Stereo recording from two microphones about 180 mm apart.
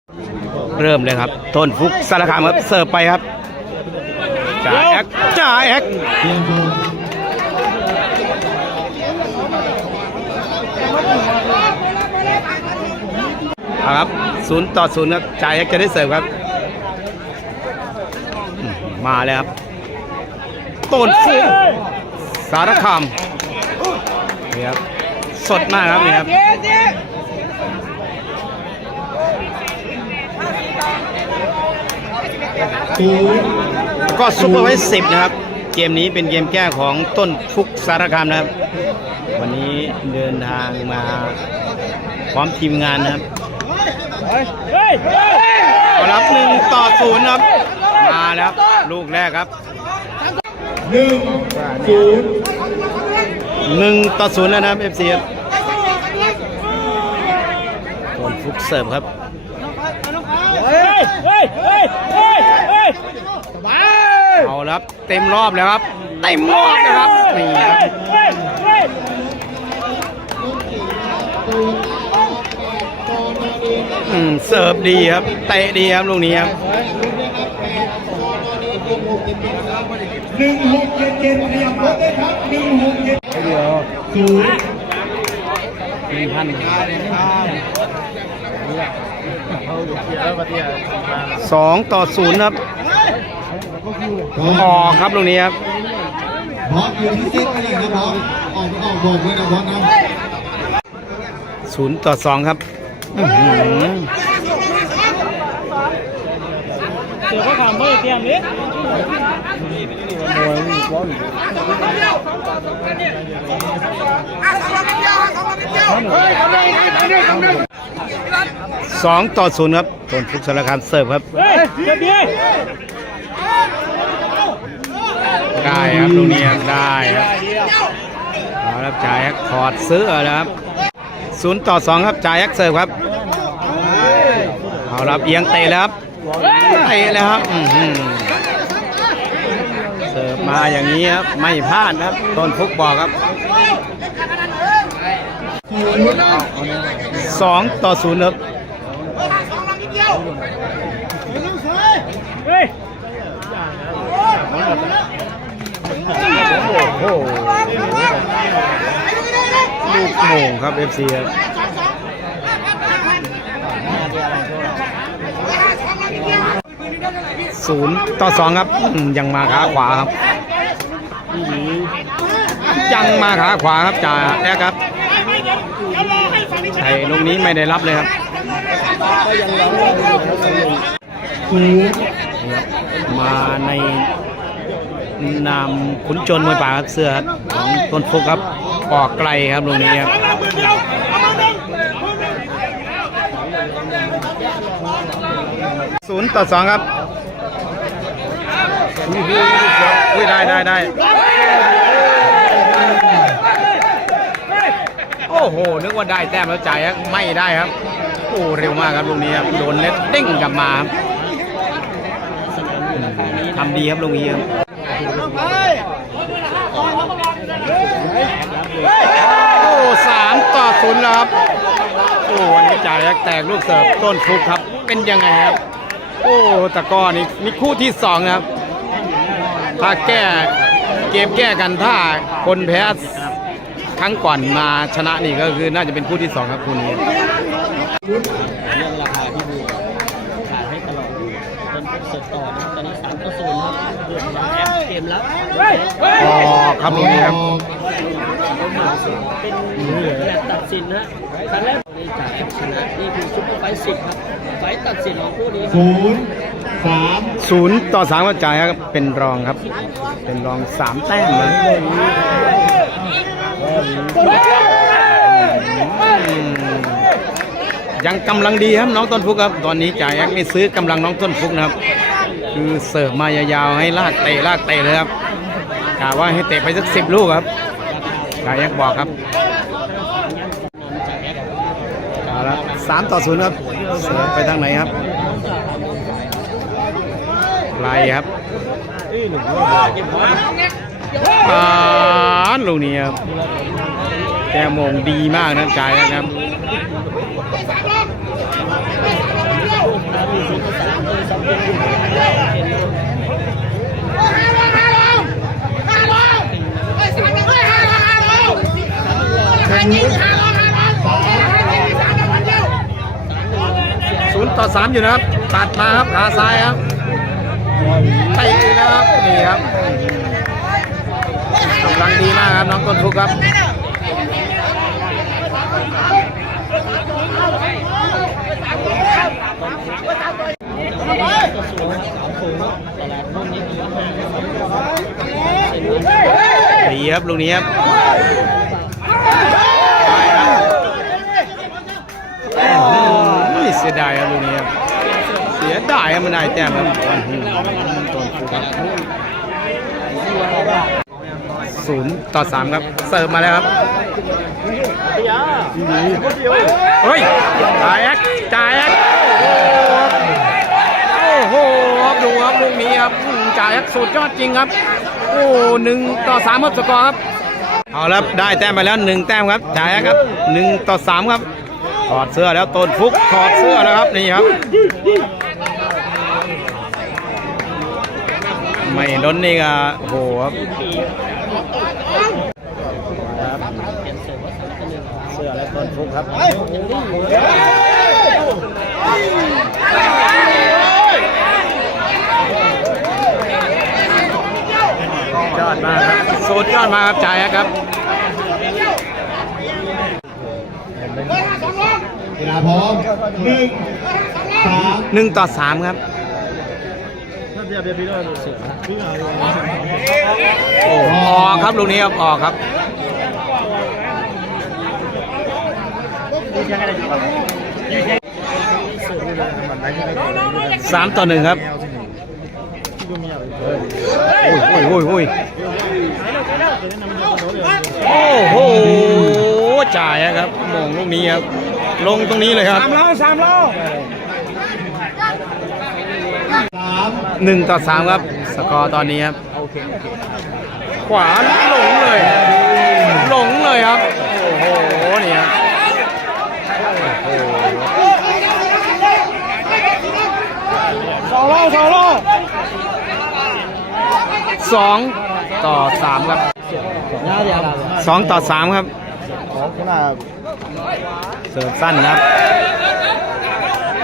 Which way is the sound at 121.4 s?
50° left (ahead or behind).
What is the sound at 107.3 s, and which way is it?
Speech, 35° left (ahead or behind).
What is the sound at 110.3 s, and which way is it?
Children playing, 10° left (ahead or behind).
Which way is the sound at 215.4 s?
5° left (ahead or behind).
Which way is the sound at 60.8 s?
40° left (ahead or behind).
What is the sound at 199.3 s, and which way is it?
Speech, centre (ahead or behind).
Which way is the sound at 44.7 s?
40° left (ahead or behind).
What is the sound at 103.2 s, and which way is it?
Speech, 55° left (ahead or behind).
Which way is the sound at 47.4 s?
55° left (ahead or behind).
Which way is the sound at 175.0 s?
25° left (ahead or behind).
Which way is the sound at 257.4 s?
10° left (ahead or behind).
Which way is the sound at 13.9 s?
Centre (ahead or behind).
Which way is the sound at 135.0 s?
Centre (ahead or behind).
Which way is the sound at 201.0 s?
55° left (ahead or behind).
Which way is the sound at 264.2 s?
50° left (ahead or behind).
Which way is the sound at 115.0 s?
20° right (ahead or behind).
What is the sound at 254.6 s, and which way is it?
Speech, 60° left (ahead or behind).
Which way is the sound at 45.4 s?
55° left (ahead or behind).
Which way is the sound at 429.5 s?
Centre (ahead or behind).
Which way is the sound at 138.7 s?
55° left (ahead or behind).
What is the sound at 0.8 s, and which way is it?
Speech, 5° left (ahead or behind).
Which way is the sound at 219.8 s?
Centre (ahead or behind).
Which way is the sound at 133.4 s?
45° left (ahead or behind).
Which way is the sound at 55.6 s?
30° right (ahead or behind).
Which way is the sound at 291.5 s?
Centre (ahead or behind).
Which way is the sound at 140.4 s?
Centre (ahead or behind).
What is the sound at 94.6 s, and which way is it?
Speech, 10° right (ahead or behind).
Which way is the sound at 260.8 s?
15° left (ahead or behind).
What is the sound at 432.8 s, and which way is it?
A man's voice, 85° right.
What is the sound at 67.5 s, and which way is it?
Run, 55° left (ahead or behind).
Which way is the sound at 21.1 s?
55° left (ahead or behind).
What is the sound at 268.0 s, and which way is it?
A man's voice, 5° left (ahead or behind).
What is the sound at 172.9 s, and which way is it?
Speech, 5° left (ahead or behind).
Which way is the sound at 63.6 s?
55° left (ahead or behind).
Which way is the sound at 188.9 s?
5° left (ahead or behind).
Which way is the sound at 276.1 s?
5° left (ahead or behind).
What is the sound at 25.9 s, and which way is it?
Speech, 40° left (ahead or behind).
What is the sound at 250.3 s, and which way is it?
Speech, 55° left (ahead or behind).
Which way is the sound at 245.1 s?
50° left (ahead or behind).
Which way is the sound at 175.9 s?
30° left (ahead or behind).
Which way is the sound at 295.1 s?
Centre (ahead or behind).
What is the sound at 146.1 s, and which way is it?
Speech, 30° right (ahead or behind).